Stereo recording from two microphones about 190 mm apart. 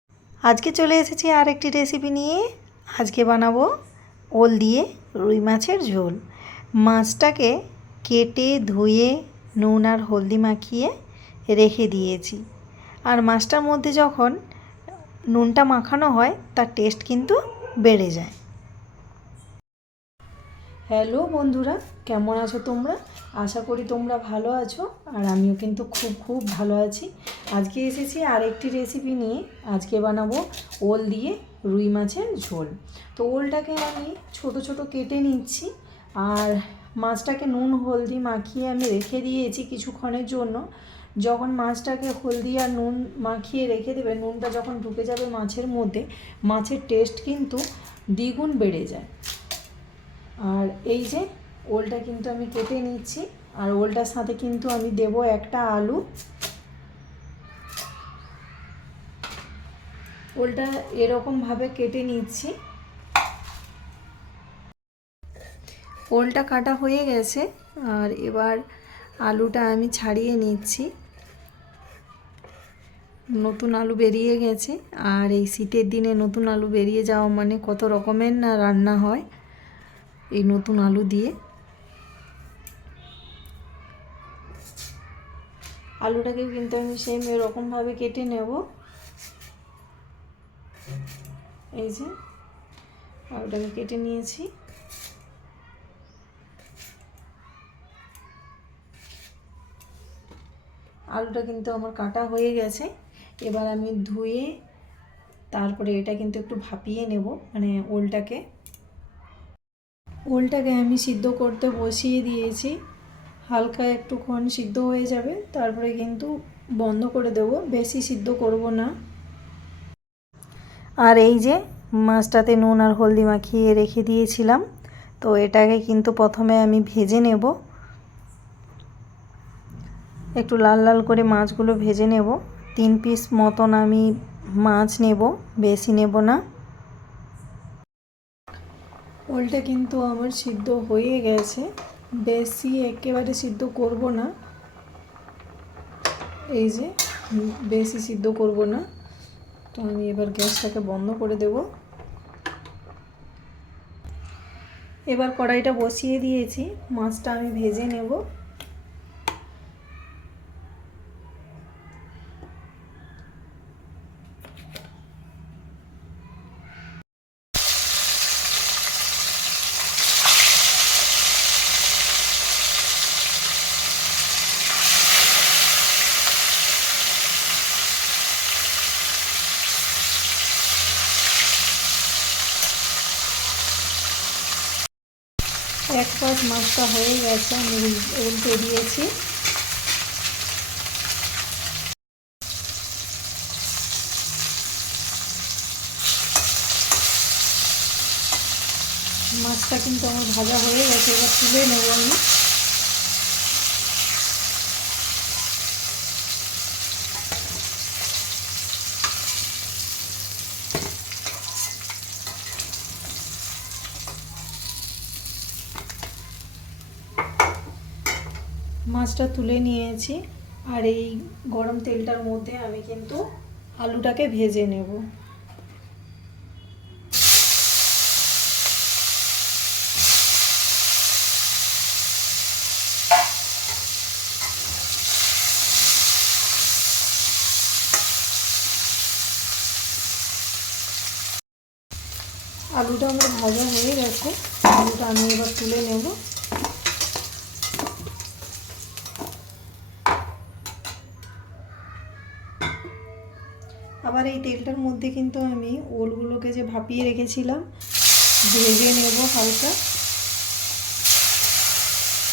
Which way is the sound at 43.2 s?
25° left (ahead or behind).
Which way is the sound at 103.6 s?
35° left (ahead or behind).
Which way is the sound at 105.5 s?
40° left (ahead or behind).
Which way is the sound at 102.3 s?
50° left (ahead or behind).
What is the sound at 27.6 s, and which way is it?
A woman's voice, 40° left (ahead or behind).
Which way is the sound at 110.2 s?
20° left (ahead or behind).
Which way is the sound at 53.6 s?
25° left (ahead or behind).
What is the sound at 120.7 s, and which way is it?
A woman's voice, 15° left (ahead or behind).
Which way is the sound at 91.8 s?
30° left (ahead or behind).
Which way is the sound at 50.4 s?
25° left (ahead or behind).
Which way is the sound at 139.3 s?
20° left (ahead or behind).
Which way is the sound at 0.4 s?
15° left (ahead or behind).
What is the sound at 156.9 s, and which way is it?
A woman's voice, 10° left (ahead or behind).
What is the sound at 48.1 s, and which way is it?
A woman's voice, 25° left (ahead or behind).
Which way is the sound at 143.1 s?
20° left (ahead or behind).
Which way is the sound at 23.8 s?
25° left (ahead or behind).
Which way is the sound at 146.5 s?
15° left (ahead or behind).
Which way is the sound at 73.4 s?
55° left (ahead or behind).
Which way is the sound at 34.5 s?
20° left (ahead or behind).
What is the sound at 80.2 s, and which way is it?
Speech, 60° left (ahead or behind).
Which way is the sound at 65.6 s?
55° left (ahead or behind).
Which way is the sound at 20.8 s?
25° left (ahead or behind).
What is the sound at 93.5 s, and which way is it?
Speech, 40° left (ahead or behind).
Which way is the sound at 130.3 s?
15° left (ahead or behind).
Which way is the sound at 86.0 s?
30° left (ahead or behind).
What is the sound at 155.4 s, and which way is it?
Speech, 10° right (ahead or behind).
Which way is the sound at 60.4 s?
40° left (ahead or behind).